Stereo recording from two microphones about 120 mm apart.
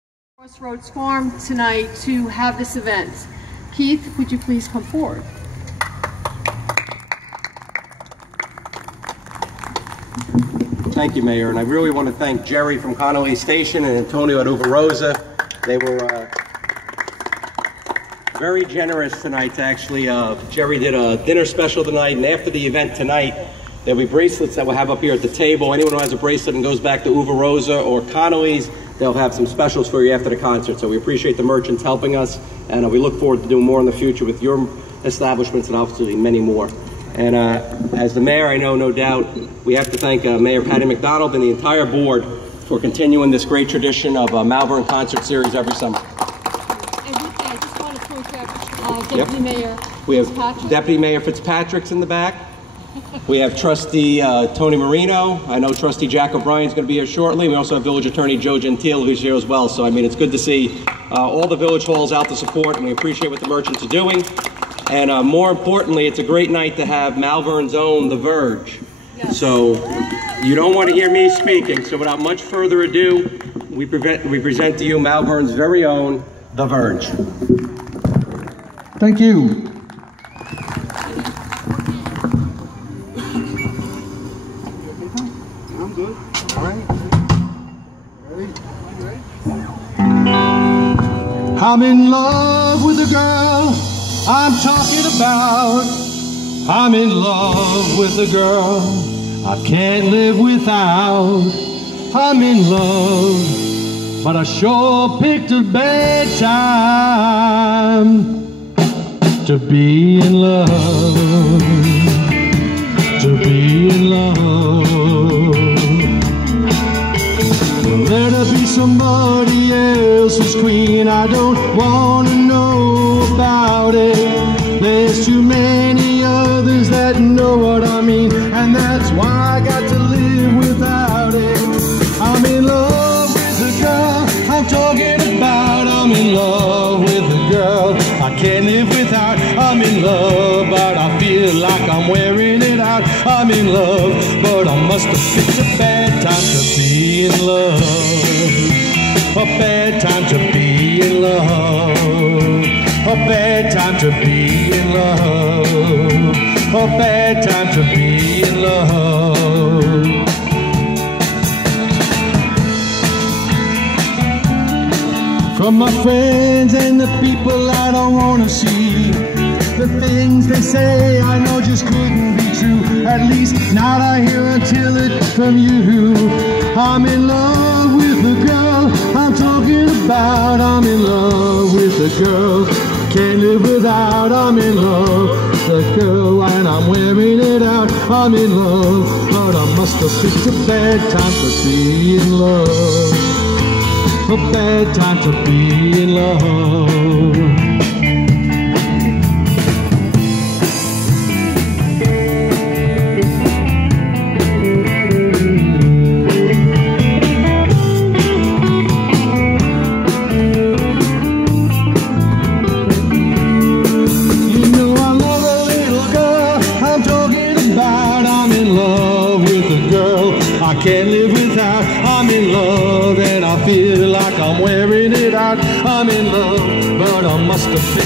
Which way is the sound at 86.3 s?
30° right (ahead or behind).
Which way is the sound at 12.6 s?
30° right (ahead or behind).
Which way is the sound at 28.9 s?
30° right (ahead or behind).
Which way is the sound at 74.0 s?
70° right (ahead or behind).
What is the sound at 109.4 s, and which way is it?
Music, 55° right (ahead or behind).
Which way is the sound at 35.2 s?
35° right (ahead or behind).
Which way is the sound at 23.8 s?
45° right (ahead or behind).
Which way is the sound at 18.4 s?
45° right (ahead or behind).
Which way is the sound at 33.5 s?
25° right (ahead or behind).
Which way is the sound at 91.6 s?
35° right (ahead or behind).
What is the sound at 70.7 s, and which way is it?
A man's voice, 60° right (ahead or behind).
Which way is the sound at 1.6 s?
35° right (ahead or behind).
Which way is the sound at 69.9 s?
15° left (ahead or behind).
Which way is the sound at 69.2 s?
70° right (ahead or behind).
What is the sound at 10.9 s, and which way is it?
Speech, 40° right (ahead or behind).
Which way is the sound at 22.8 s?
65° right (ahead or behind).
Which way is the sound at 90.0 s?
35° right (ahead or behind).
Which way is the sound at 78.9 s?
30° right (ahead or behind).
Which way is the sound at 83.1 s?
35° right (ahead or behind).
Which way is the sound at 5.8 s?
35° right (ahead or behind).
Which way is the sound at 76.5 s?
10° right (ahead or behind).